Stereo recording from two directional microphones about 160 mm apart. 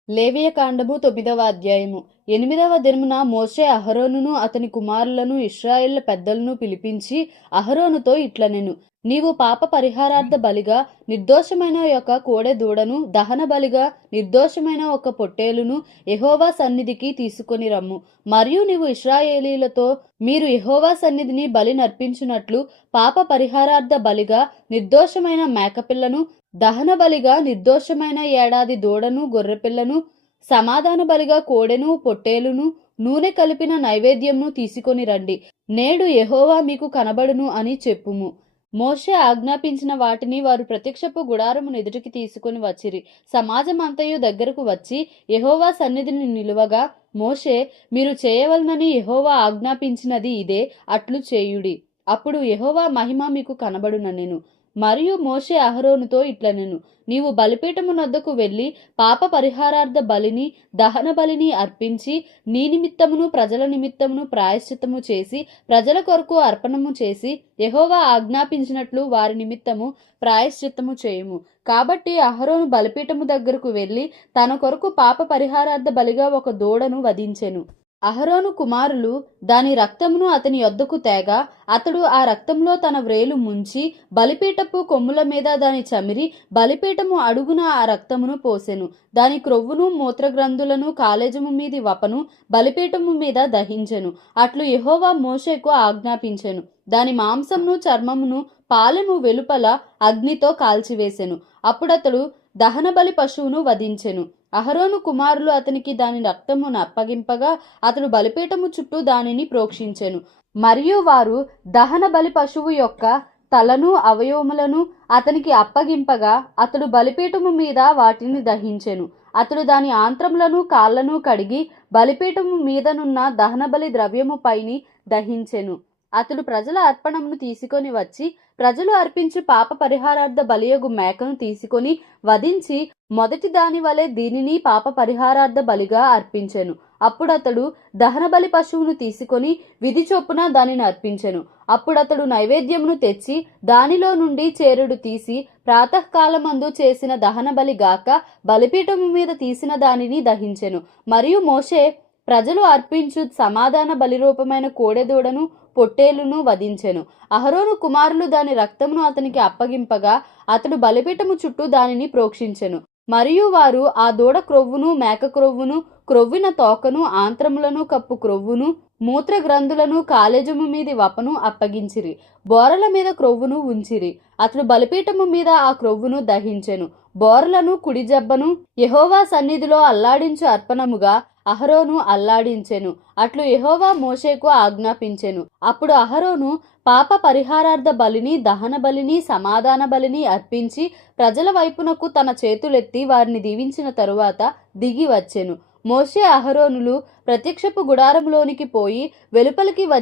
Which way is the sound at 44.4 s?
35° left (ahead or behind).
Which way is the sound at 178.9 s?
35° left (ahead or behind).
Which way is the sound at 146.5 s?
35° left (ahead or behind).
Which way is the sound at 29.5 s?
40° left (ahead or behind).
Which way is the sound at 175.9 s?
55° left (ahead or behind).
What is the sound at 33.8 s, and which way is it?
A woman's voice, 30° left (ahead or behind).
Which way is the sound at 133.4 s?
25° left (ahead or behind).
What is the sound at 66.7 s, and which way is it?
A woman's voice, 30° left (ahead or behind).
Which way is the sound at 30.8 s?
45° left (ahead or behind).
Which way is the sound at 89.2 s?
25° left (ahead or behind).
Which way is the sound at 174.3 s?
50° left (ahead or behind).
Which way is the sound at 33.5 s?
45° left (ahead or behind).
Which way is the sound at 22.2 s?
45° left (ahead or behind).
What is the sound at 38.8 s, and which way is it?
A woman's voice, 40° left (ahead or behind).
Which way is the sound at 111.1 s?
30° left (ahead or behind).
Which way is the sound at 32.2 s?
30° left (ahead or behind).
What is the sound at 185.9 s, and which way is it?
A woman's voice, 40° left (ahead or behind).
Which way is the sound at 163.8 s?
45° left (ahead or behind).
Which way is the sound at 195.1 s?
45° left (ahead or behind).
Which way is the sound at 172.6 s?
30° left (ahead or behind).